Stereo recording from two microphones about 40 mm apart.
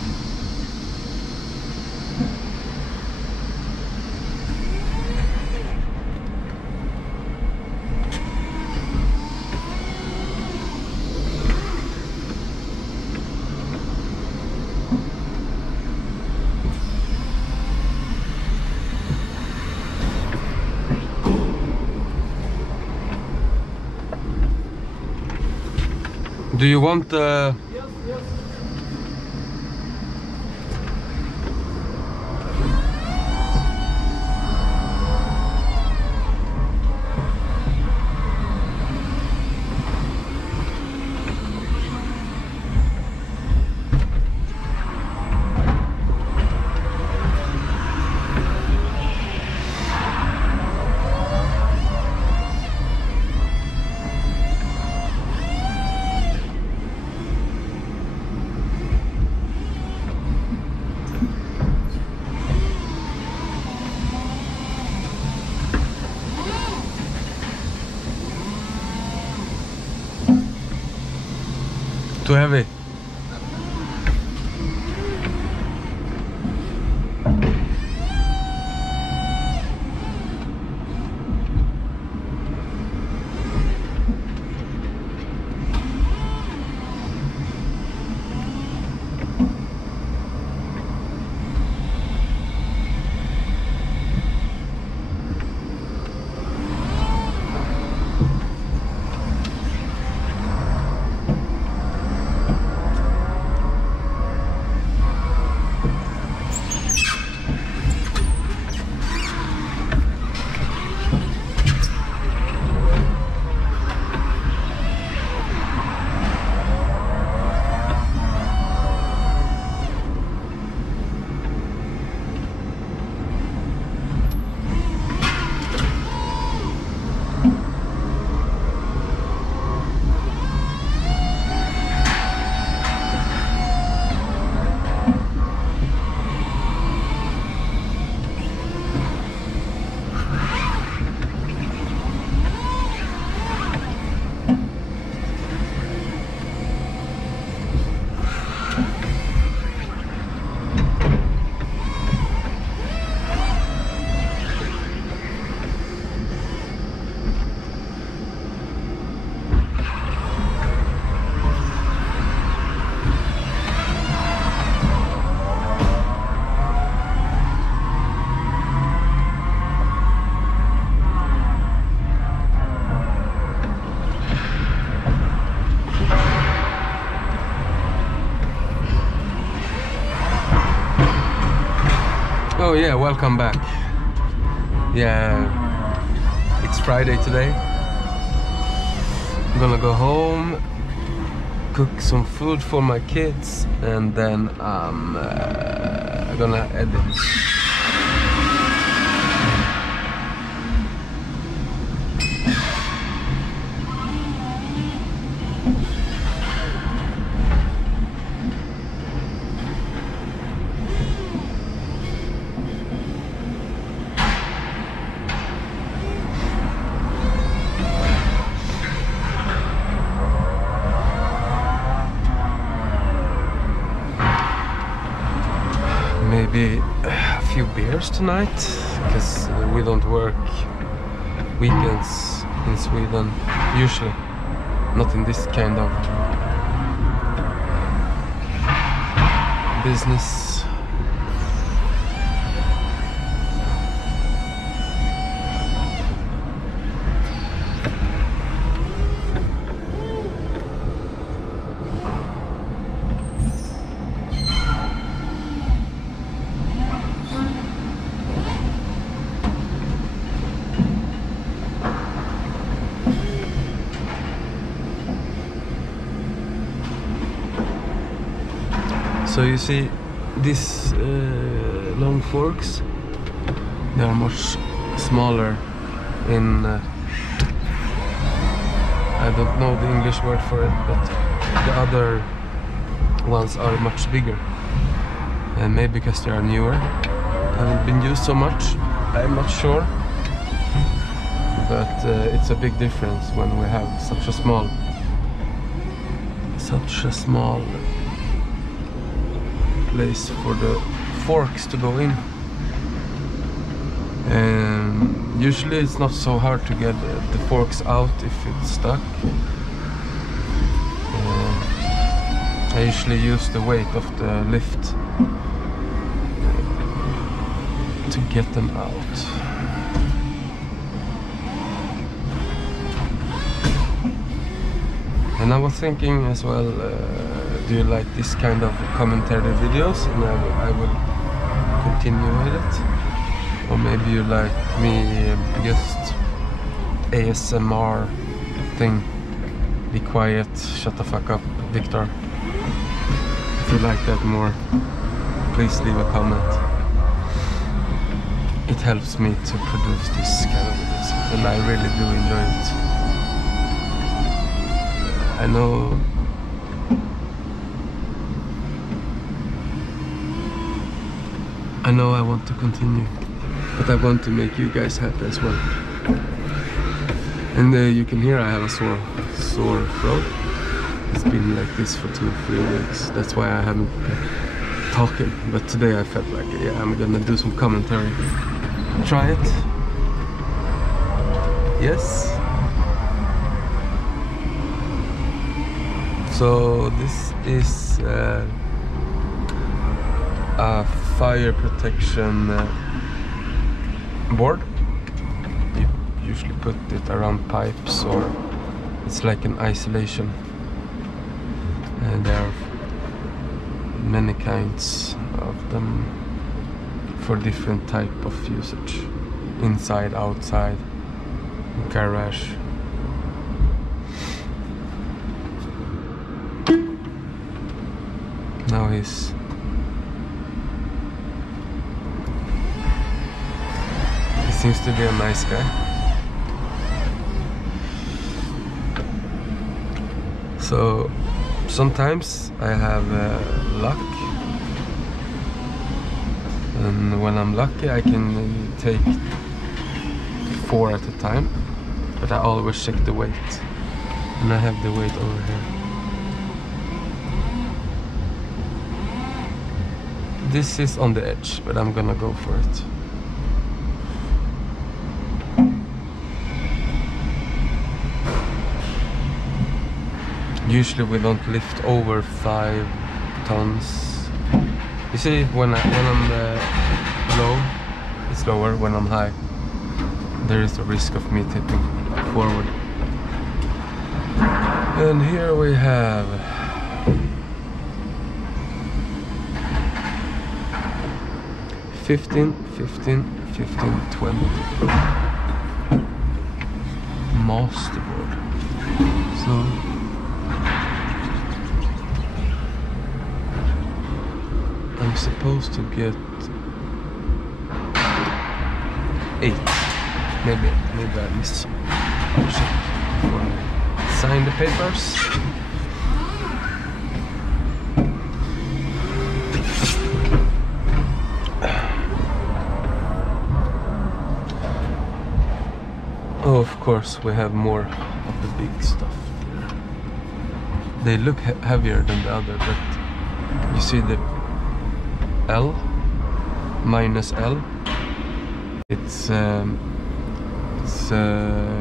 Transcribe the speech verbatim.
Do you want uh... Yes, yes. Too heavy. Oh yeah, welcome back. Yeah, it's Friday today. I'm gonna go home, cook some food for my kids, and then I'm uh, gonna edit. Maybe a few beers tonight, because we don't work weekends in Sweden, usually. Not in this kind of business. So you see these uh, long forks, They are much smaller in, uh, I don't know the English word for it, but the other ones are much bigger. And maybe because they are newer, haven't been used so much, I'm not sure. But uh, it's a big difference when we have such a small, such a small place for the forks to go in. And usually it's not so hard to get the forks out if it's stuck. Uh, I usually use the weight of the lift to get them out. And I was thinking as well, uh, do you like this kind of commentary videos? And I will, I will continue with it. Or maybe you like me just A S M R thing. Be quiet, shut the fuck up, Victor. If you like that more, please leave a comment. It helps me to produce this kind of videos, and I really do enjoy it. I know I know I want to continue, but I want to make you guys happy as well. And uh, you can hear I have a sore, sore throat. It's been like this for two, three weeks. That's why I haven't been talking. But today I felt like, yeah, I'm gonna do some commentary. Try it. Yes. So this is uh, a fire protection uh, board. You usually put it around pipes, or it's like an isolation. And there are many kinds of them for different type of usage. Inside, outside, garage. Now he's he seems to be a nice guy. So sometimes I have uh, luck, and when I'm lucky I can take four at a time, but I always check the weight, and I have the weight over here. This is on the edge, but I'm gonna go for it. Usually we don't lift over five tons. You see, when, I, when I'm uh, low, it's lower. When I'm high, there is a risk of me tipping forward. And here we have fifteen, fifteen, fifteen, twenty. Masterboard. So I'm supposed to get eight. Maybe, maybe I missed some. I'll check before I sign the papers. Oh, of course, we have more of the big stuff here. They look he heavier than the other, but you see the L minus L. It's um, it's uh,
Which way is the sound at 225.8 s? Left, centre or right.
Centre.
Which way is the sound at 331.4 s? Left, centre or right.
Right.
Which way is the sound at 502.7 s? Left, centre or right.
Right.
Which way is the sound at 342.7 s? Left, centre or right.
Centre.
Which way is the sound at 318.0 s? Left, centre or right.
Centre.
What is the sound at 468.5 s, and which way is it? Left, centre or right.
Speech, centre.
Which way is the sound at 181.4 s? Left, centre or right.
Right.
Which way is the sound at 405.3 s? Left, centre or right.
Centre.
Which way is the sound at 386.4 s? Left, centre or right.
Centre.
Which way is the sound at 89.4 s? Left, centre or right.
Right.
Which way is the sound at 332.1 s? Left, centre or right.
Centre.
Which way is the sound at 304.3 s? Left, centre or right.
Centre.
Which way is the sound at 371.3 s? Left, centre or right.
Centre.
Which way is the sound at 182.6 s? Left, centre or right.
Centre.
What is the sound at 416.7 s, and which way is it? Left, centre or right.
Music, right.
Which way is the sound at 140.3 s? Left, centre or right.
Centre.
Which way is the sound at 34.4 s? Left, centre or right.
Right.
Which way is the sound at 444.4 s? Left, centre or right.
Centre.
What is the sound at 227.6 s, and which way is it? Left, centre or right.
Music, centre.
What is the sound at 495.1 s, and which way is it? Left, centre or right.
Speech, centre.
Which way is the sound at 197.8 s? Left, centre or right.
Right.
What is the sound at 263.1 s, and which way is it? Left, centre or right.
Music, right.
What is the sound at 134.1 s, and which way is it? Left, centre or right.
Music, right.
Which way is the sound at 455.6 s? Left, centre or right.
Centre.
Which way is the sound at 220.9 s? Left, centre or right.
Right.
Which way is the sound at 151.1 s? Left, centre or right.
Centre.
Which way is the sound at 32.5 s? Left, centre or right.
Right.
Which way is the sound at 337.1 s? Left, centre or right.
Centre.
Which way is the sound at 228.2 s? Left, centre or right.
Centre.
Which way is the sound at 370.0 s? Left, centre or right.
Centre.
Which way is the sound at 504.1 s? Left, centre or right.
Centre.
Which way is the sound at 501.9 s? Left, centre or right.
Right.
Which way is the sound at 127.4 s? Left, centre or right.
Right.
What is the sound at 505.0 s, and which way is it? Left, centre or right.
Speech, centre.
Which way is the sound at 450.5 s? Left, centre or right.
Centre.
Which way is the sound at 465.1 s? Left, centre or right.
Centre.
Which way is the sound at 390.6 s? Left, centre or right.
Centre.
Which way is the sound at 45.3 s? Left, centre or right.
Right.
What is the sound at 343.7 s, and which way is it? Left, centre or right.
Speech, centre.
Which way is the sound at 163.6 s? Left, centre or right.
Right.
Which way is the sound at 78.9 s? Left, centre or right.
Right.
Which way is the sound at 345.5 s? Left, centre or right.
Centre.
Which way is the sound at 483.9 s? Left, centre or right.
Right.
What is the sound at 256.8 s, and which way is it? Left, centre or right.
Vehicle, centre.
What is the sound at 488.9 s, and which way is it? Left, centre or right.
Music, centre.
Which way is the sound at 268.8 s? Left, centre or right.
Right.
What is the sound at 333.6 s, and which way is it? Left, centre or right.
Speech, centre.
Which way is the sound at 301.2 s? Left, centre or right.
Centre.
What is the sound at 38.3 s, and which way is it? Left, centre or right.
Vehicle, centre.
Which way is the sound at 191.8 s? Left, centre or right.
Centre.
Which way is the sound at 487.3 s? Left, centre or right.
Centre.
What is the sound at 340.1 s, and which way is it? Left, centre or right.
Speech, centre.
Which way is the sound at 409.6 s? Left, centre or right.
Centre.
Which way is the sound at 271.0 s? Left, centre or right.
Centre.